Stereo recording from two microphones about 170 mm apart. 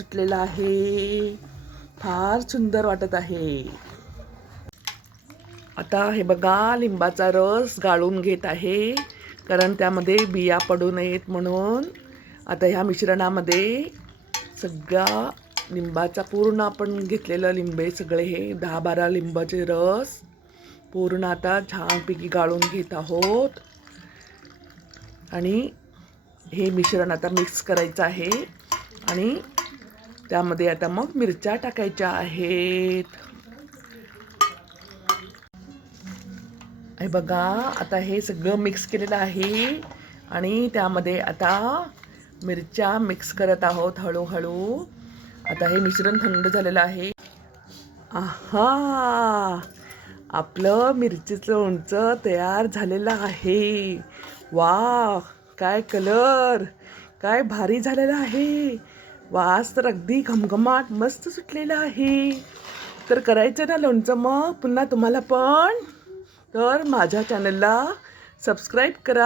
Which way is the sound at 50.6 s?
10° right (ahead or behind).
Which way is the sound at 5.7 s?
10° right (ahead or behind).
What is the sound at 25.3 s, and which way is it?
Speech, 10° right (ahead or behind).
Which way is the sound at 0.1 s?
20° right (ahead or behind).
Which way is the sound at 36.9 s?
15° right (ahead or behind).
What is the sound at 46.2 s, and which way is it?
Speech, 15° right (ahead or behind).